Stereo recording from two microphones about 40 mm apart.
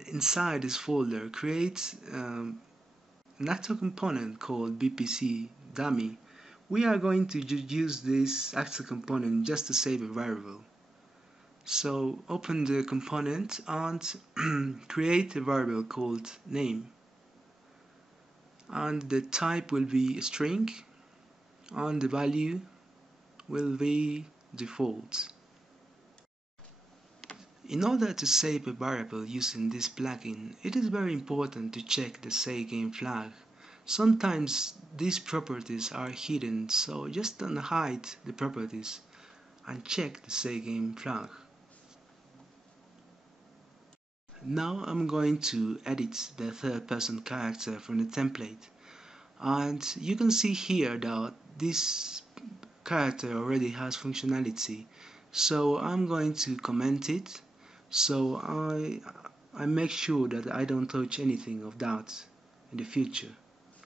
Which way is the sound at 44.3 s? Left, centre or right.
Centre.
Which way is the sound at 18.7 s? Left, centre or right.
Centre.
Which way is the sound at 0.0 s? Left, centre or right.
Centre.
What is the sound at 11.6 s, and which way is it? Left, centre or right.
Speech, centre.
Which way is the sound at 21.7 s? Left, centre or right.
Centre.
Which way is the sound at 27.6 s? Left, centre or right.
Centre.